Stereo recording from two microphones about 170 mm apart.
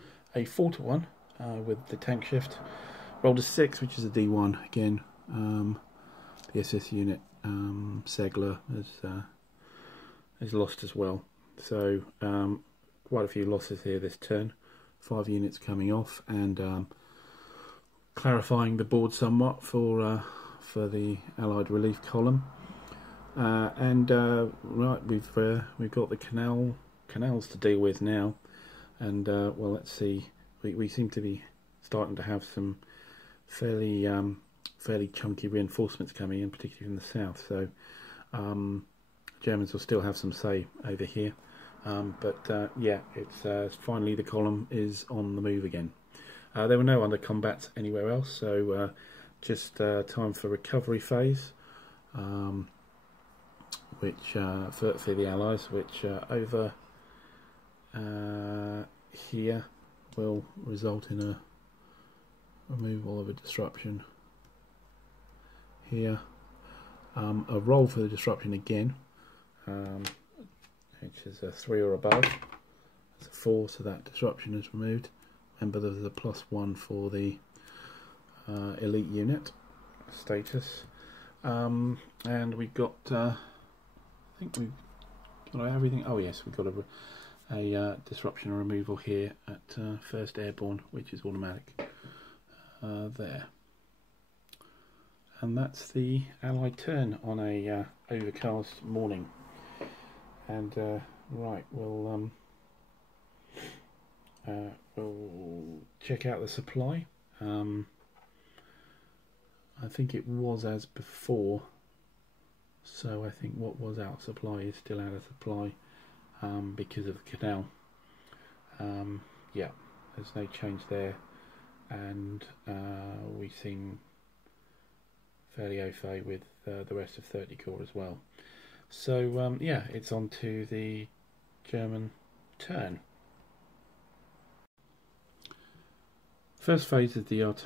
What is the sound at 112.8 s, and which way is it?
Speech, 15° left (ahead or behind).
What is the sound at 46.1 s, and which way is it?
Speech, 15° left (ahead or behind).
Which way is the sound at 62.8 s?
25° left (ahead or behind).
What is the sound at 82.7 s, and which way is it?
Speech, 5° right (ahead or behind).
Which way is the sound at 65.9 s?
20° left (ahead or behind).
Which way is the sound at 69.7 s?
20° left (ahead or behind).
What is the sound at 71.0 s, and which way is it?
Speech, 20° left (ahead or behind).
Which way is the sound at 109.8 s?
15° left (ahead or behind).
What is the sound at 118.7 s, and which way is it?
Speech, 5° left (ahead or behind).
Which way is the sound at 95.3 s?
20° right (ahead or behind).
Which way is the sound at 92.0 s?
20° right (ahead or behind).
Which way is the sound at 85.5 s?
30° right (ahead or behind).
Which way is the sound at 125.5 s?
10° left (ahead or behind).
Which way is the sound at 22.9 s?
20° left (ahead or behind).